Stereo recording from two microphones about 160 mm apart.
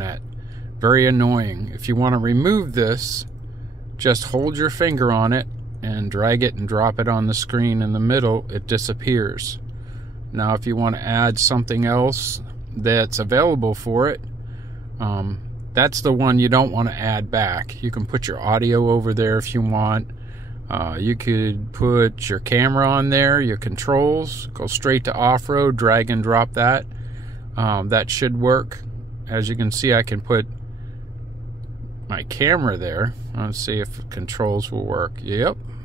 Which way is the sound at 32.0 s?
20° right (ahead or behind).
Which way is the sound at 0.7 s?
20° right (ahead or behind).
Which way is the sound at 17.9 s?
25° right (ahead or behind).